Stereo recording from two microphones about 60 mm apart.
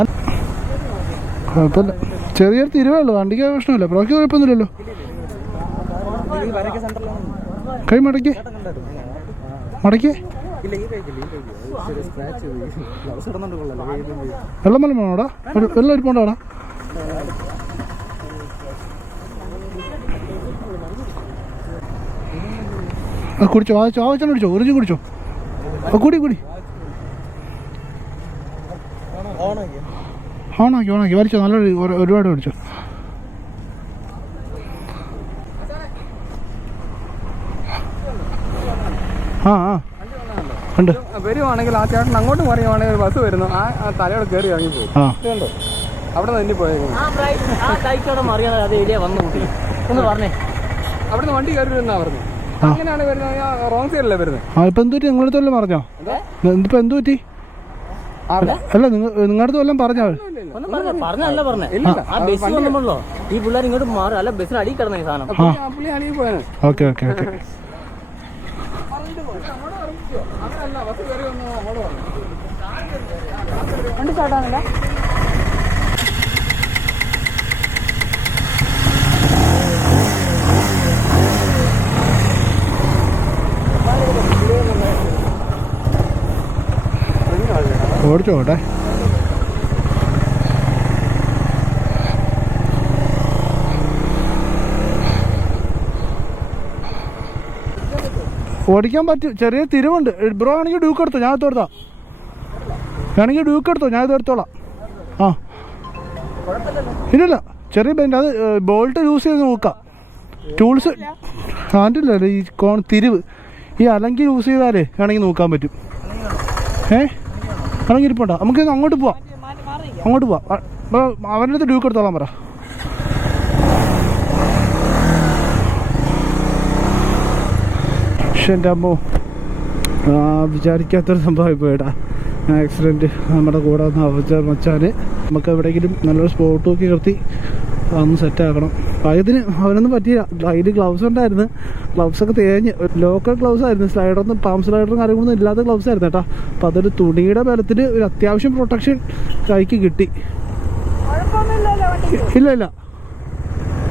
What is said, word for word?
കുഴപ്പമില്ല, ചെറിയൊരു തിരുവേ ഉള്ളൂ, വണ്ടിക്ക് പ്രശ്നമില്ല. ബാക്കി കുഴപ്പമൊന്നുമില്ലല്ലോ. കൈ മടക്കി മടക്കി വെള്ളം വെള്ളം വേണോടാ, വെള്ളം ഇരിപ്പുണ്ടോടാ. കുടിച്ചോ, ആ ചാവച്ചാൻ കുടിച്ചോ, ഒറിജിൻ കുടിച്ചോ. കുടി കുടി ഓണാക്കി ഓണാക്കി വലിച്ചോ, നല്ല ഒരുപാട് മേടിച്ചോ. ആ ആ ഉണ്ട്. വരുവാണെങ്കിൽ ആ ചേട്ടൻ അങ്ങോട്ട് പറയുവാണെങ്കിൽ ബസ് വരുന്നു, ആ തലയോടെ കയറി ഇറങ്ങിപ്പോയി. ആ അവിടെ തന്നെ പോയേക്കും. അവിടെ നിന്ന് വണ്ടി കയറി വരുന്നാ പറഞ്ഞു. അങ്ങനെയാണ് വരുന്നത്, റോങ് സൈഡിലല്ലേ വരുന്നത്. ആ ഇപ്പൊ എന്ത് പറ്റി, നിങ്ങളുടെ വല്ലതും പറഞ്ഞോ? ഇപ്പൊ എന്ത് പറ്റി? അല്ല നിങ്ങളുടെ വല്ലതും പറഞ്ഞോ? പറഞ്ഞല്ല പറഞ്ഞേ, ഈ പിള്ളേർ ഇങ്ങോട്ട് മാറും, അല്ല ബസ്സിന് അടി കിടന്ന ഈ സാധനം. Okay okay okay. വണ്ടി സ്റ്റാർട്ടാണില്ല. ഓടിച്ചോട്ടെ. ഓടിക്കാൻ പറ്റും, ചെറിയ തിരിവുണ്ട്. ബ്രോ ആണെങ്കിൽ ഡ്യൂക്ക് എടുത്തോ, ഞാൻ എടുത്തോളാം. വേണമെങ്കിൽ ഡ്യൂക്ക് എടുത്തോ, ഞാൻ ഇത് എടുത്തോളാം. ആ ഇല്ലല്ല, ചെറിയ ബെൻഡ്, അത് ബോൾട്ട് യൂസ് ചെയ്ത് നോക്കാം. ടൂൾസ് ഹാൻഡില്ല, ഈ കോൺ തിരിവ് ഈ അലങ്കി യൂസ് ചെയ്താലേ വേണമെങ്കിൽ നോക്കാൻ പറ്റും. ഏ വേണമെങ്കിൽ ഇരിപ്പുണ്ടോ? നമുക്ക് അങ്ങോട്ട് പോവാം, അങ്ങോട്ട് പോവാം. അവൻ്റെ അടുത്ത് ഡ്യൂക്ക് എടുത്തോളാൻ പറ. പക്ഷെ എൻ്റെ അമ്മോ, വിചാരിക്കാത്തൊരു സംഭവമായി പോയിട്ടാ ആക്സിഡൻറ്റ്. നമ്മുടെ കൂടെ വന്ന് അവച്ച മച്ചാൻ നമുക്ക് എവിടെയെങ്കിലും നല്ലൊരു സ്പോട്ട് നോക്കി നിർത്തി അതൊന്ന് സെറ്റാക്കണം. ഭാഗ്യത്തിന് അവനൊന്നും പറ്റിയില്ല. അതിൽ ഗ്ലൗസ് ഉണ്ടായിരുന്നു, ഗ്ലൗസൊക്കെ തേഞ്ഞ്. ലോക്കൽ ഗ്ലൗസ് ആയിരുന്നു, സ്ലൈഡറൊന്നും പാം സ്ലൈഡറും കാര്യങ്ങളൊന്നും ഇല്ലാത്ത ഗ്ലൗസ് ആയിരുന്നു കേട്ടോ. അപ്പോൾ അതൊരു തുണിയുടെ ബലത്തിൽ ഒരു അത്യാവശ്യം പ്രൊട്ടക്ഷൻ കൈക്ക് കിട്ടി. ഇല്ല ഇല്ല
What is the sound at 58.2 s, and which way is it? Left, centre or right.
A man's voice, right.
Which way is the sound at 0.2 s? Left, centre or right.
Right.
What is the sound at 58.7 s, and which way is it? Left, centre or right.
Speech, right.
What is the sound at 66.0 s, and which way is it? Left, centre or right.
Speech, right.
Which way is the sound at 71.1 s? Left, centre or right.
Right.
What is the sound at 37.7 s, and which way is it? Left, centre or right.
Vehicle, right.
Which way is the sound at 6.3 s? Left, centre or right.
Right.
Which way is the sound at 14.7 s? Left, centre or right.
Right.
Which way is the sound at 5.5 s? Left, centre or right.
Right.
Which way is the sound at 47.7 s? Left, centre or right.
Right.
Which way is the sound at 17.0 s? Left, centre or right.
Right.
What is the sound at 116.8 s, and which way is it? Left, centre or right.
Vehicle, right.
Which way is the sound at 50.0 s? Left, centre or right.
Right.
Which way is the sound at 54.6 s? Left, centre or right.
Right.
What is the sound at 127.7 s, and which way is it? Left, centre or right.
Vehicle, right.